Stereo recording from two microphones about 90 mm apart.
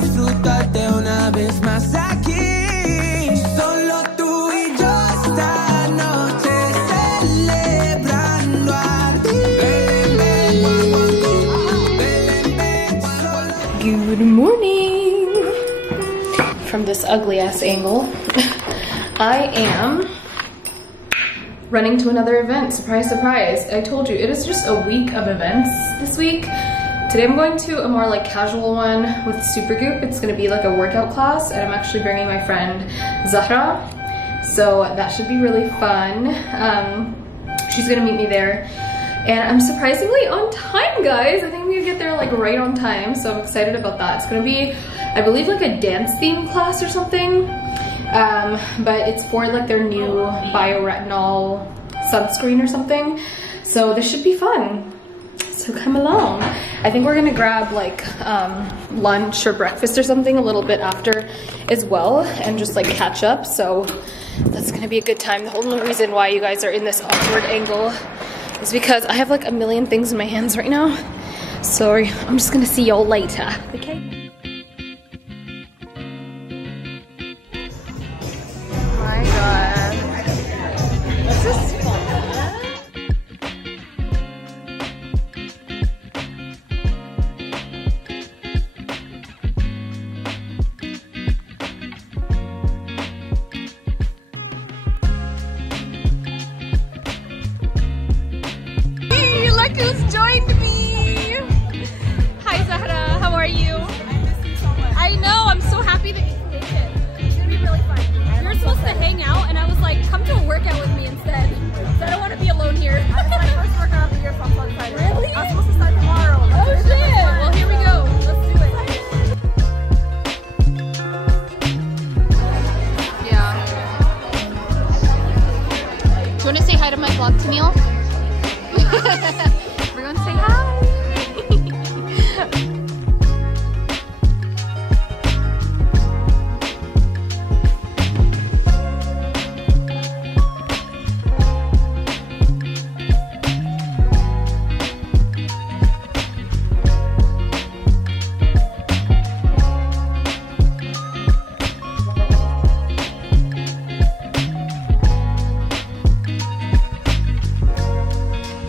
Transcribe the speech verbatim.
disfrútate una vez más aquí. Solo tú y yo esta noche celebrando a ti. Good morning from this ugly ass angle. I am running to another event. Surprise, surprise. I told you, it is just a week of events this week. Today I'm going to a more like casual one with Supergoop. It's gonna be like a workout class, and I'm actually bringing my friend Zahra. So that should be really fun. Um, she's gonna meet me there. And I'm surprisingly on time, guys. I think I'm gonna get there like right on time, so I'm excited about that. It's gonna be, I believe, like a dance theme class or something. Um, but it's for like their new bioretinol sunscreen or something. So this should be fun. So come along. I think we're gonna grab like um, lunch or breakfast or something a little bit after as well, and just like catch up. So that's gonna be a good time. The whole reason why you guys are in this awkward angle is because I have like a million things in my hands right now. So I'm just gonna see y'all later, okay? My God, this is fun. Look who's joined me! Hi Zahra, how are you? I miss you so much. I know, I'm so happy that you can make it. It's gonna be really fun. We were supposed to hang out and I was like, come to a workout with me instead. So I don't want to be alone here. It's my first workout of the year, so I'm so excited. Really? I'm supposed to start tomorrow. Oh shit! Well, here we go. Let's do it. Yeah. Do you want to say hi to my vlog, Tennille? We're going to say hi.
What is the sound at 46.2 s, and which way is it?
A woman's voice, 15° left (ahead or behind).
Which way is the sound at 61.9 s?
15° right (ahead or behind).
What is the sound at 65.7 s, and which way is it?
Speech, 10° left (ahead or behind).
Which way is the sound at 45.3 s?
20° left (ahead or behind).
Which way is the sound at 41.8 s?
20° left (ahead or behind).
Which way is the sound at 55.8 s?
20° left (ahead or behind).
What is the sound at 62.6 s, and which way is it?
A woman's voice, 5° left (ahead or behind).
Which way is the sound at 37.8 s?
15° left (ahead or behind).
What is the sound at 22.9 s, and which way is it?
A woman's voice, 15° left (ahead or behind).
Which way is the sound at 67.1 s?
15° right (ahead or behind).